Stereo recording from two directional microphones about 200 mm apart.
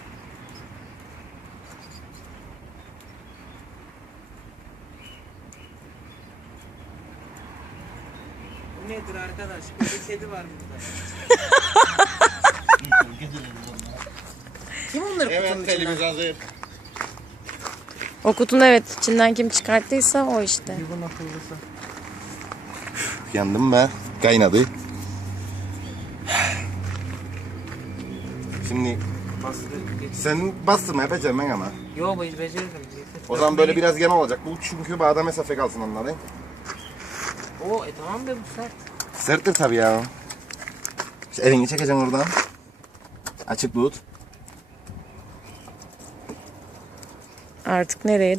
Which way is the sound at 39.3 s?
5° right (ahead or behind).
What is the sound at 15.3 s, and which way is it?
Speech, 35° right (ahead or behind).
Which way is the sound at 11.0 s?
Centre (ahead or behind).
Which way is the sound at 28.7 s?
5° right (ahead or behind).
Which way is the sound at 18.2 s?
5° left (ahead or behind).